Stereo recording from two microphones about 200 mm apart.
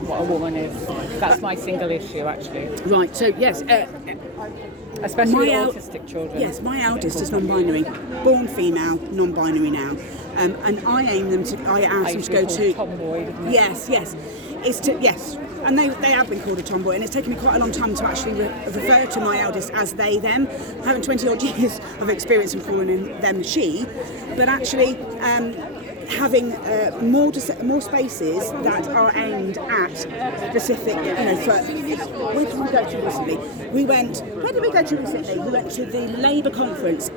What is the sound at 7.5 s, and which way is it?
Speech, 90° right.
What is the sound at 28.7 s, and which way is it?
Speech, 75° right (ahead or behind).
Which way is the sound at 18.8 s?
90° right.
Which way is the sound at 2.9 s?
90° right.